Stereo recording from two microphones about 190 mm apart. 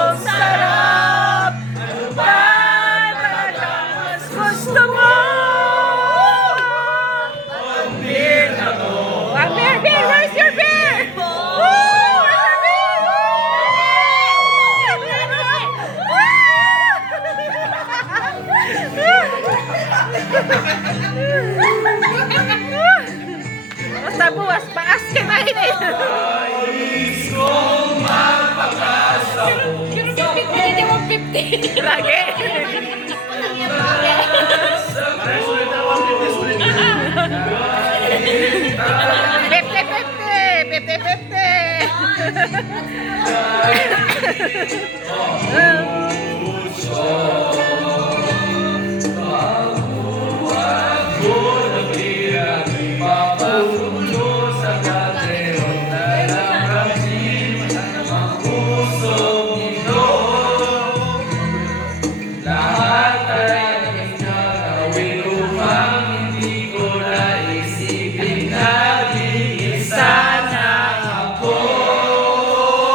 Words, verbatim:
sarap! Ano ba talaga mas gusto mo? Ang beer na to! Ang beer, beer! Where's your beer? Woo! Where's your beer? Basta buwas, paas ka na yun eh! Ayos kong magpakasapo. Hindi mo fifty. Lagi. fifty fifty. fifty fifty.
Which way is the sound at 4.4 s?
5° left (ahead or behind).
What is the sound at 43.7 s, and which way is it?
Music, centre (ahead or behind).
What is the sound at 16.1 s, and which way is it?
Music, centre (ahead or behind).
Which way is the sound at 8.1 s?
Centre (ahead or behind).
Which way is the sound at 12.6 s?
Centre (ahead or behind).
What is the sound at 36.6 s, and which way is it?
Music, 25° left (ahead or behind).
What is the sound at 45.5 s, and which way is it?
Music, centre (ahead or behind).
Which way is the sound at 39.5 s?
Centre (ahead or behind).